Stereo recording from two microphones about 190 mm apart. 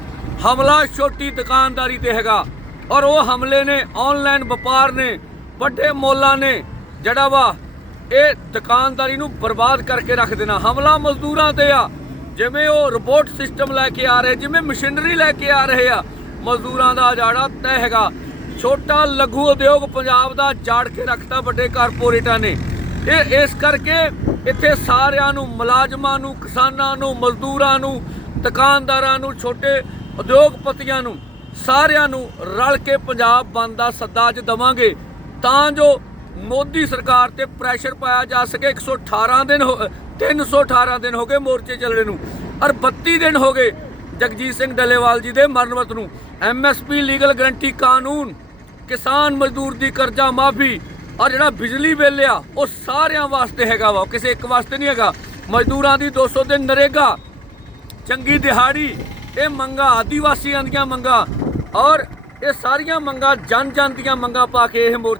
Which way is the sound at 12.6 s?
25° left (ahead or behind).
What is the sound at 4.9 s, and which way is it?
Speech, 25° left (ahead or behind).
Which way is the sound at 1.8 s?
5° left (ahead or behind).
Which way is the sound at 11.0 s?
25° left (ahead or behind).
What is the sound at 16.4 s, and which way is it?
Speech, 25° left (ahead or behind).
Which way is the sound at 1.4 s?
25° left (ahead or behind).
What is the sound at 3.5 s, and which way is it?
Speech, 25° left (ahead or behind).